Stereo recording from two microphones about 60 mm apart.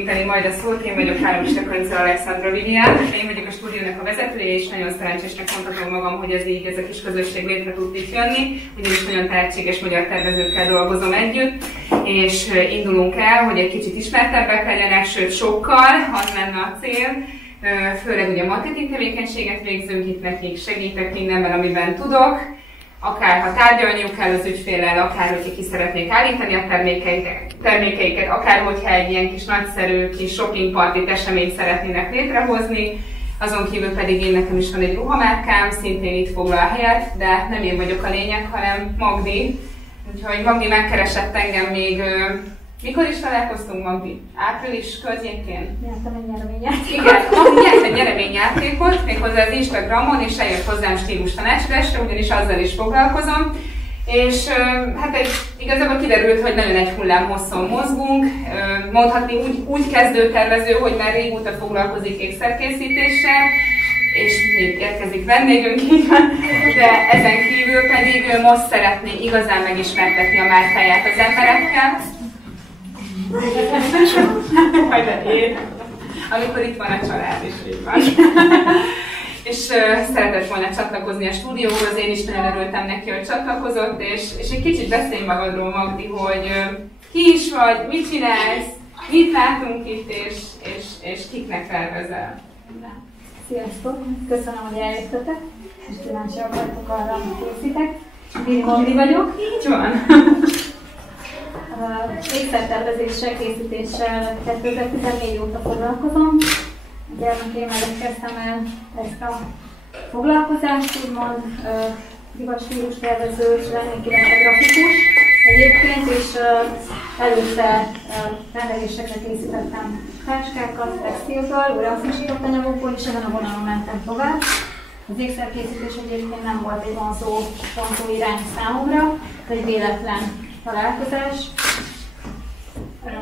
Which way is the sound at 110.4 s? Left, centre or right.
Centre.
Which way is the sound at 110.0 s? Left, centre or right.
Centre.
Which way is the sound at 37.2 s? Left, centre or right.
Centre.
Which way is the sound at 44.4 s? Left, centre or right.
Centre.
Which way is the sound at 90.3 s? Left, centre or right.
Centre.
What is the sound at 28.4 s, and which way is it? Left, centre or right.
A woman's voice, centre.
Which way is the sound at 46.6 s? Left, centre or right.
Centre.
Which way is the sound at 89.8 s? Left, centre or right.
Right.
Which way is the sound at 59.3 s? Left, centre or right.
Centre.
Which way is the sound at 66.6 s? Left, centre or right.
Centre.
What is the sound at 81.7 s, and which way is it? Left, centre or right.
A woman's voice, centre.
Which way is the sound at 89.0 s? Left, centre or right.
Centre.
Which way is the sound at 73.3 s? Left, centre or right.
Centre.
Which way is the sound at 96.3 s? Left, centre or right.
Centre.